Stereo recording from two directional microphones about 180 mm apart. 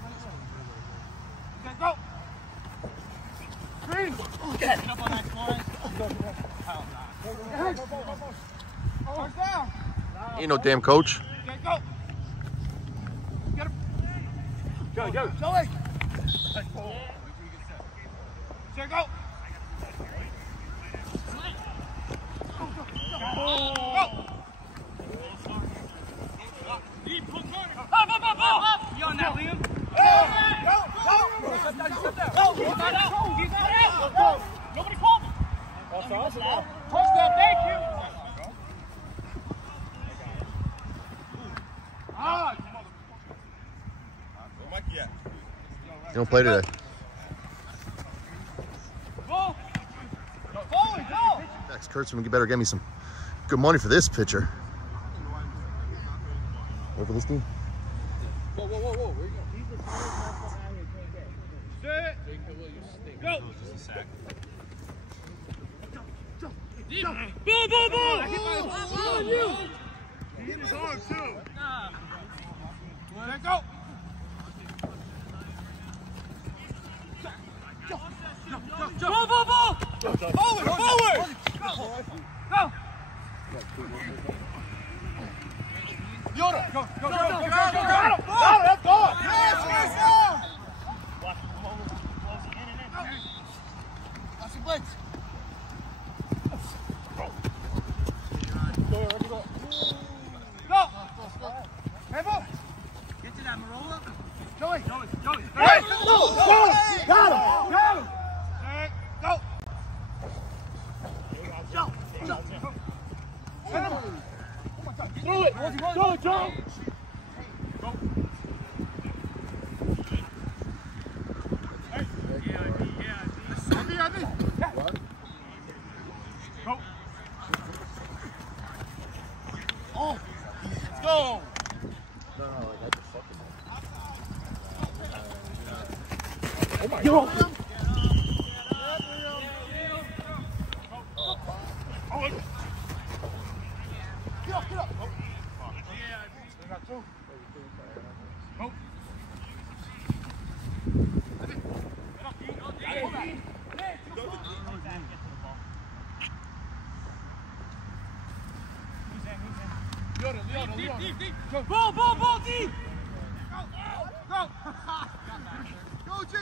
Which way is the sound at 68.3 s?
25° left (ahead or behind).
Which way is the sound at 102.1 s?
10° right (ahead or behind).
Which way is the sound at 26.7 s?
45° right (ahead or behind).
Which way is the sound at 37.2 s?
25° right (ahead or behind).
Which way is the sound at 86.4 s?
25° right (ahead or behind).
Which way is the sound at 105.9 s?
25° left (ahead or behind).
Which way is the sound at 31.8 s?
25° left (ahead or behind).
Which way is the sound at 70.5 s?
35° left (ahead or behind).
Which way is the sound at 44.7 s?
55° right (ahead or behind).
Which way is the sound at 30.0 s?
30° left (ahead or behind).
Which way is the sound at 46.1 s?
20° right (ahead or behind).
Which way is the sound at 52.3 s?
5° right (ahead or behind).